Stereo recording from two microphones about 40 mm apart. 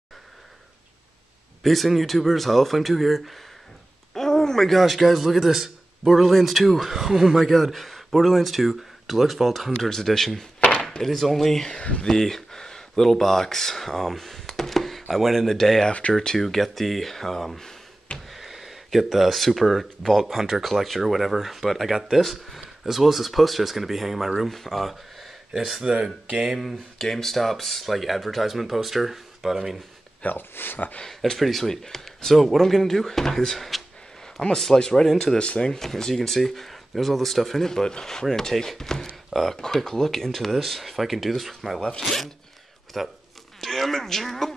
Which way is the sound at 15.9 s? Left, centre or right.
Left.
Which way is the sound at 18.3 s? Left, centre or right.
Centre.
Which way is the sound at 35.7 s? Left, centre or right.
Centre.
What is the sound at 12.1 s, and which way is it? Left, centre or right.
Speech, centre.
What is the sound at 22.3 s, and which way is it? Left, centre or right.
Speech, centre.